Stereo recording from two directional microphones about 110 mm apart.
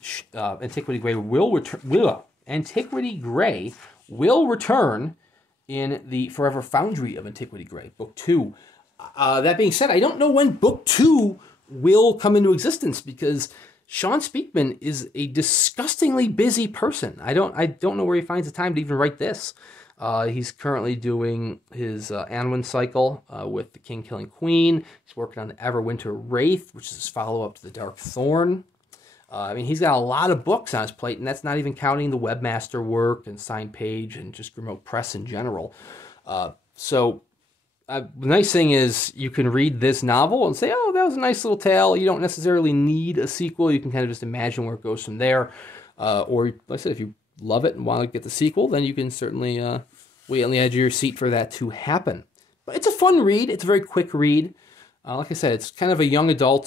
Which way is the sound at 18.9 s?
10° left (ahead or behind).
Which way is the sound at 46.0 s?
40° left (ahead or behind).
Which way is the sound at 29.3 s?
20° left (ahead or behind).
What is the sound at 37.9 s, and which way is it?
Speech, 15° left (ahead or behind).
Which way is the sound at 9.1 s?
35° left (ahead or behind).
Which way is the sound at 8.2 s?
25° left (ahead or behind).